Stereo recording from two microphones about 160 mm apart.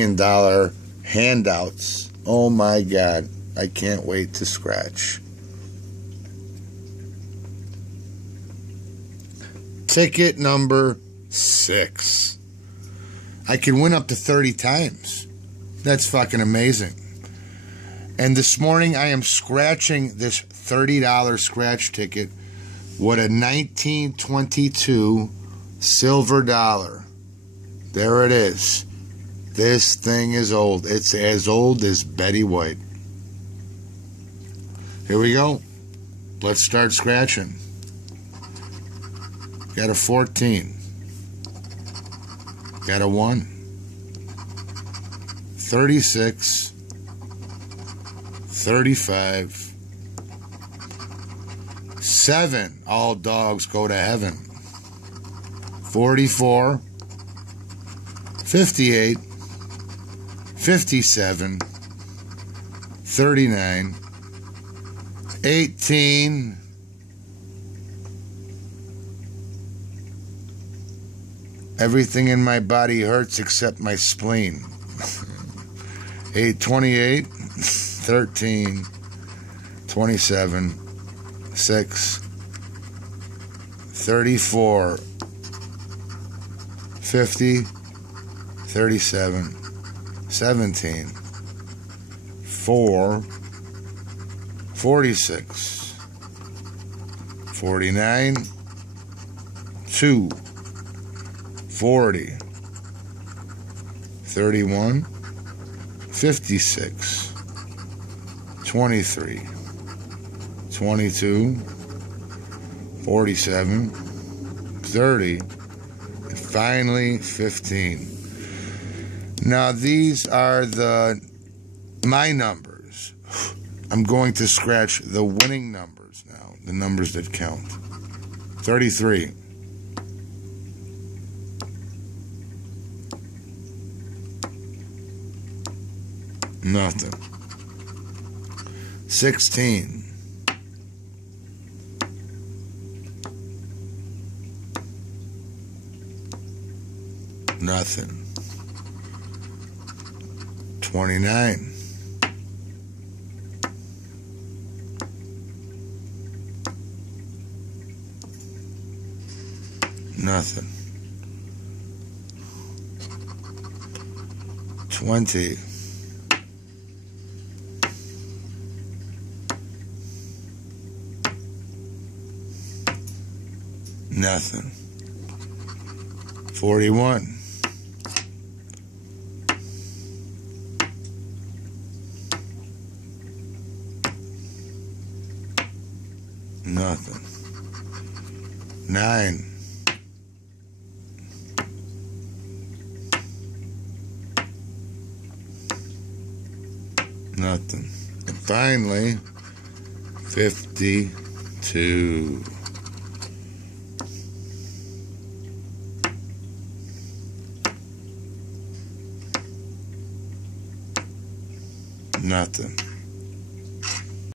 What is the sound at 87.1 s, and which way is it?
Speech, 70° right (ahead or behind).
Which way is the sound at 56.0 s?
60° right (ahead or behind).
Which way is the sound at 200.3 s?
60° right (ahead or behind).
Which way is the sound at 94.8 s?
70° right (ahead or behind).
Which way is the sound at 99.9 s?
70° right (ahead or behind).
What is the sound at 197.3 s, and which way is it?
Speech, 65° right (ahead or behind).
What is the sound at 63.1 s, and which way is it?
Speech, 70° right (ahead or behind).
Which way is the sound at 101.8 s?
70° right (ahead or behind).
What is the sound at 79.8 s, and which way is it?
Speech, 70° right (ahead or behind).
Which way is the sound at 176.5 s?
65° right (ahead or behind).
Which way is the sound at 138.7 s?
65° right (ahead or behind).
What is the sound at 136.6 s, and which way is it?
Speech, 65° right (ahead or behind).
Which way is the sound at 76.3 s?
65° right (ahead or behind).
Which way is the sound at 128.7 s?
65° right (ahead or behind).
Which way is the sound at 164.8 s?
70° right (ahead or behind).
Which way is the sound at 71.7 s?
75° right (ahead or behind).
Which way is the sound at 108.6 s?
75° right (ahead or behind).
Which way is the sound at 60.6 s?
55° right (ahead or behind).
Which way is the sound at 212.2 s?
60° right (ahead or behind).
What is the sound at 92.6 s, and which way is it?
Speech, 75° right (ahead or behind).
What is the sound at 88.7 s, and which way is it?
Speech, 70° right (ahead or behind).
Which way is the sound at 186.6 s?
70° right (ahead or behind).